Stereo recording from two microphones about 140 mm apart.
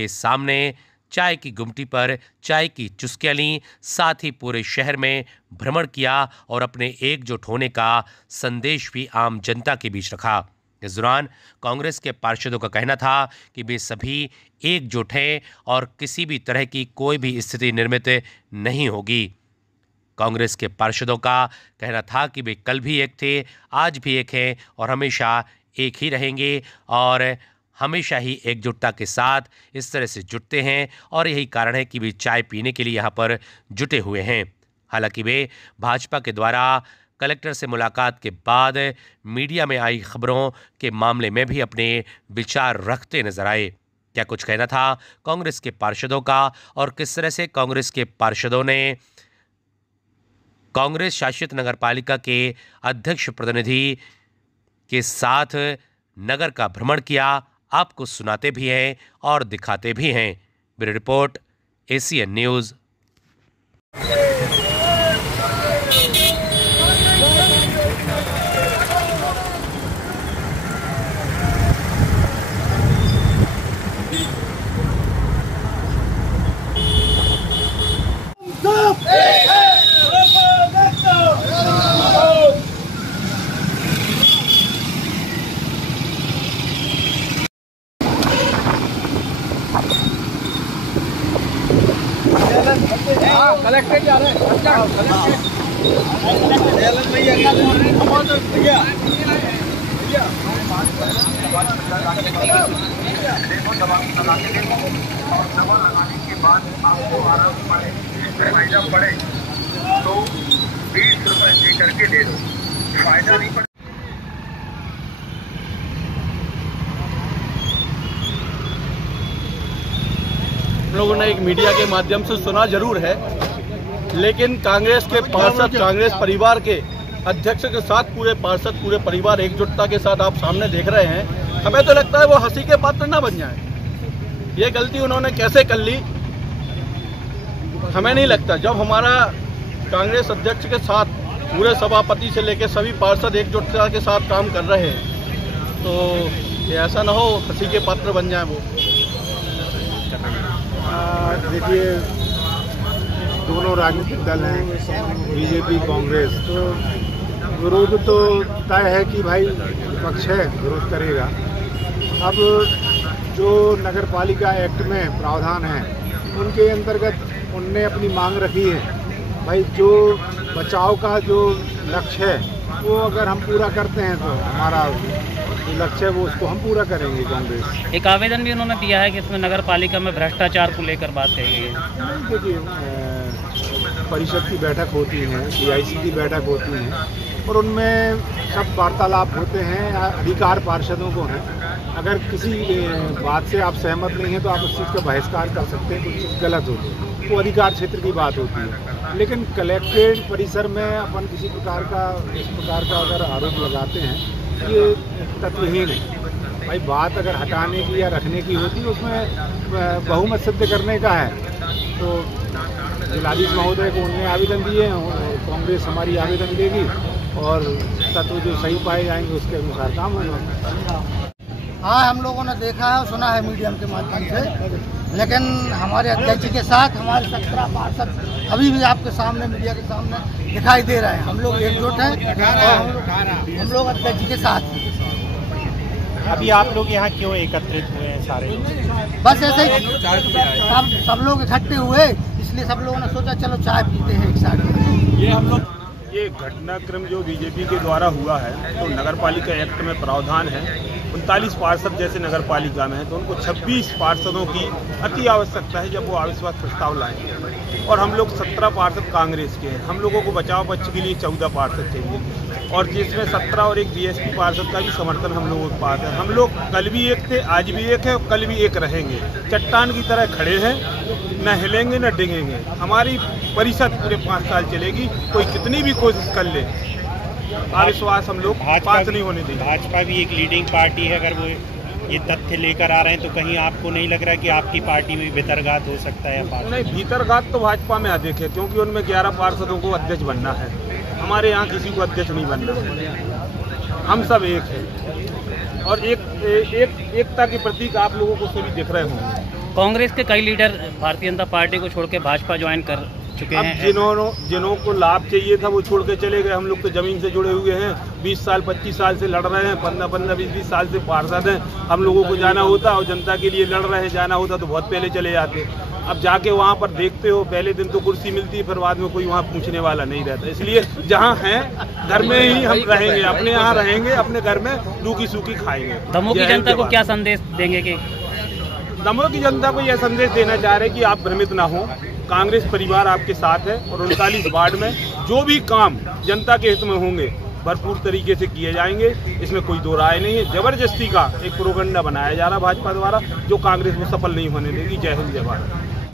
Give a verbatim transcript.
के सामने चाय की गुमटी पर चाय की चुस्कियां लीं, साथ ही पूरे शहर में भ्रमण किया और अपने एकजुट होने का संदेश भी आम जनता के बीच रखा। इस दौरान कांग्रेस के पार्षदों का कहना था कि वे सभी एकजुट हैं और किसी भी तरह की कोई भी स्थिति निर्मित नहीं होगी। कांग्रेस के पार्षदों का कहना था कि वे कल भी एक थे, आज भी एक हैं और हमेशा एक ही रहेंगे और हमेशा ही एकजुटता के साथ इस तरह से जुटते हैं और यही कारण है कि वे चाय पीने के लिए यहाँ पर जुटे हुए हैं। हालांकि वे भाजपा के द्वारा कलेक्टर से मुलाकात के बाद मीडिया में आई खबरों के मामले में भी अपने विचार रखते नजर आए। क्या कुछ कहना था कांग्रेस के पार्षदों का और किस तरह से कांग्रेस के पार्षदों ने कांग्रेस शासित नगरपालिका के अध्यक्ष प्रतिनिधि के साथ नगर का भ्रमण किया, आपको सुनाते भी हैं और दिखाते भी हैं। Bureau report, ACN news. Collector जा रहे हैं, देखो दबाव लगा के देखो और दवा लगाने के बाद आपको आराम पड़े फायदा पड़े तो बीस रुपए दे करके दे दो, फायदा नहीं पड़े। हम लोगों ने एक मीडिया के माध्यम से सुना जरूर है, लेकिन कांग्रेस के पार्षद, कांग्रेस परिवार के अध्यक्ष के साथ पूरे पार्षद, पूरे परिवार एकजुटता के साथ आप सामने देख रहे हैं। हमें तो लगता है वो हंसी के पात्र ना बन जाए। ये गलती उन्होंने कैसे कर ली हमें नहीं लगता। जब हमारा कांग्रेस अध्यक्ष के साथ पूरे सभापति से लेकर सभी पार्षद एकजुटता के साथ काम कर रहे हैं तो ये ऐसा ना हो हंसी के पात्र बन जाए वो। देखिए, दोनों राजनीतिक दल हैं, बीजेपी कांग्रेस, तो विरोध तो तय है कि भाई विपक्ष है, विरोध करेगा। अब जो नगर पालिका एक्ट में प्रावधान है उनके अंतर्गत उनने अपनी मांग रखी है भाई जो बचाव का जो लक्ष्य है वो अगर हम पूरा करते हैं तो हमारा जो लक्ष्य है वो उसको हम पूरा करेंगे। कांग्रेस एक आवेदन भी उन्होंने दिया है कि इसमें नगर पालिका में भ्रष्टाचार को लेकर बात कही गई है। देखिए परिषद की बैठक होती है, पीआईसी की बैठक होती है और उनमें सब वार्तालाप होते हैं। अधिकार पार्षदों को हैं, अगर किसी बात से आप सहमत नहीं हैं तो आप उस चीज़ का बहिष्कार कर सकते हैं, कुछ चीज़ गलत होती है, वो अधिकार क्षेत्र की बात होती है। लेकिन कलेक्ट्रेट परिसर में अपन किसी प्रकार का इस प्रकार का अगर आरोप लगाते हैं, ये तत्वहीन है। भाई बात अगर हटाने की या रखने की होती है, उसमें बहुमत सिद्ध करने का है तो जिलाधीश महोदय को उन्होंने आवेदन दिए, कांग्रेस हमारी आवेदन देगी और तत्व जो सही पाए जाएंगे उसके अनुसार काम होगा। हाँ, हम लोगों ने देखा है और सुना है मीडियम के माध्यम से, लेकिन हमारे अध्यक्ष के साथ हमारे सत्रह पार्षद अभी भी आपके सामने मीडिया के सामने दिखाई दे रहे हैं। हम लोग एकजुट हैं और हम लोग अध्यक्ष के साथ। अभी आप लोग यहाँ क्यों एकत्रित हुए हैं सारे? बस ऐसे ही सब सब लोग इकट्ठे हुए, इसलिए सब लोगों ने सोचा चलो चाय पीते हैं एक साथ। ये हम लोग ये घटनाक्रम जो बीजेपी के द्वारा हुआ है, तो नगरपालिका एक्ट में प्रावधान है उनतालीस पार्षद जैसे नगरपालिका में है, तो उनको छब्बीस पार्षदों की अति आवश्यकता है जब वो अविश्वास प्रस्ताव लाएंगे। और हम लोग सत्रह पार्षद कांग्रेस के हैं, हम लोगों को बचाव पक्ष के लिए चौदह पार्षद चाहिए और जिसमें सत्रह और एक बीएसपी पार्षद का भी समर्थन हम लोगों के पास है। हम लोग कल भी एक थे, आज भी एक है और कल भी एक रहेंगे। चट्टान की तरह खड़े हैं, न हिलेंगे न डिगेंगे। हमारी परिषद पूरे पाँच साल चलेगी, कोई कितनी भी कोशिश कर ले, अविश्वास हम लोग पास नहीं होने देंगे। भाजपा भी एक लीडिंग पार्टी है, अगर वो ये तथ्य लेकर आ रहे हैं तो कहीं आपको नहीं लग रहा कि आपकी पार्टी में भीतरघात हो सकता है? नहीं, भीतरघात तो भाजपा में अधिक है, क्योंकि उनमें ग्यारह पार्षदों को अध्यक्ष बनना है। हमारे यहाँ किसी को अध्यक्ष नहीं बनना है, हम सब एक हैं और एक, एक एकता के प्रतीक आप लोगों को सभी दिख रहे होंगे। कांग्रेस के कई लीडर भारतीय जनता पार्टी को छोड़ के भाजपा ज्वाइन कर चुके हैं। जिन्होंने जिन्हों को लाभ चाहिए था वो छोड़ के चले गए। हम लोग तो जमीन से जुड़े हुए हैं, बीस साल पच्चीस साल से लड़ रहे हैं, पंद्रह पंद्रह बीस बीस साल से पार्षद हैं। हम लोगों को जाना होता और जनता के लिए लड़ रहे हैं, जाना होता तो बहुत पहले चले जाते। अब जाके वहाँ पर देखते हो, पहले दिन तो कुर्सी मिलती है, फिर बाद में कोई वहाँ पूछने वाला नहीं रहता। इसलिए जहाँ हैं घर में ही हम रहेंगे, अपने यहाँ रहेंगे, अपने घर में रूखी सूखी खाएंगे। दमोह की जनता को क्या संदेश देंगे? कि दमोह की जनता को यह संदेश देना चाह रहे कि आप भ्रमित ना हो, कांग्रेस परिवार आपके साथ है और उनतालीस वार्ड में जो भी काम जनता के हित में होंगे भरपूर तरीके से किए जाएंगे, इसमें कोई दो राय नहीं है। जबरदस्ती का एक प्रोपेगेंडा बनाया जा रहा भाजपा द्वारा, जो कांग्रेस को सफल नहीं होने देगी। जय हिंद, जय भारत।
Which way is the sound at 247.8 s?
Centre (ahead or behind).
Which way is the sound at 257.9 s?
Centre (ahead or behind).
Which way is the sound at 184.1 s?
Centre (ahead or behind).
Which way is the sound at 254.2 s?
Centre (ahead or behind).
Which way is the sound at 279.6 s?
60° left (ahead or behind).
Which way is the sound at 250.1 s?
5° left (ahead or behind).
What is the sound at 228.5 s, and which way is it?
A man's voice, centre (ahead or behind).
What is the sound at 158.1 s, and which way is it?
Speech, 10° left (ahead or behind).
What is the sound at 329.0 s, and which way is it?
Speech, centre (ahead or behind).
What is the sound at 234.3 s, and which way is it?
Speech, centre (ahead or behind).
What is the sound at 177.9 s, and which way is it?
Speech, 5° right (ahead or behind).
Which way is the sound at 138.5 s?
5° right (ahead or behind).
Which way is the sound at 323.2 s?
5° right (ahead or behind).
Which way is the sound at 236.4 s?
35° left (ahead or behind).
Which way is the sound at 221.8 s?
Centre (ahead or behind).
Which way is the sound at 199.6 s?
5° left (ahead or behind).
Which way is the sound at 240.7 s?
15° left (ahead or behind).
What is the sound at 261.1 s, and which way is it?
Speech, centre (ahead or behind).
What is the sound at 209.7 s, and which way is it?
A man's voice, centre (ahead or behind).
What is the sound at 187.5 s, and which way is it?
Speech, 5° left (ahead or behind).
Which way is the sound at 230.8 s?
Centre (ahead or behind).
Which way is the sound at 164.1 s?
5° left (ahead or behind).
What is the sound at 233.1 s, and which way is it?
Speech, 90° left.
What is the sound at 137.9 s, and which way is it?
Speech, centre (ahead or behind).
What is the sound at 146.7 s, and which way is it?
Speech, 5° left (ahead or behind).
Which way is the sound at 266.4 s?
Centre (ahead or behind).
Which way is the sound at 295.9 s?
Centre (ahead or behind).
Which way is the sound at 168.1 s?
15° left (ahead or behind).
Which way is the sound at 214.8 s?
Centre (ahead or behind).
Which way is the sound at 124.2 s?
Centre (ahead or behind).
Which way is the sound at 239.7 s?
55° left (ahead or behind).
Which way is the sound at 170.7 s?
5° left (ahead or behind).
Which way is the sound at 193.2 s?
5° left (ahead or behind).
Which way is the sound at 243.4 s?
10° left (ahead or behind).